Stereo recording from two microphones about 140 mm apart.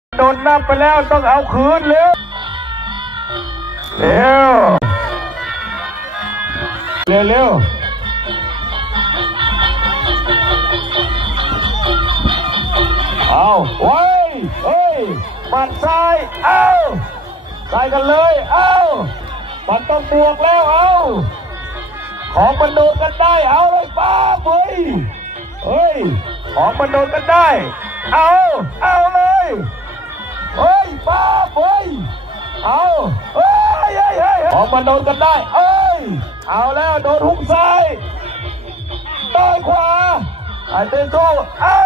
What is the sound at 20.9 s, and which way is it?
Music, 35° right (ahead or behind).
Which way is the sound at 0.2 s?
15° right (ahead or behind).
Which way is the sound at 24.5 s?
55° right (ahead or behind).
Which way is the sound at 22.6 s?
35° right (ahead or behind).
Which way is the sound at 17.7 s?
30° right (ahead or behind).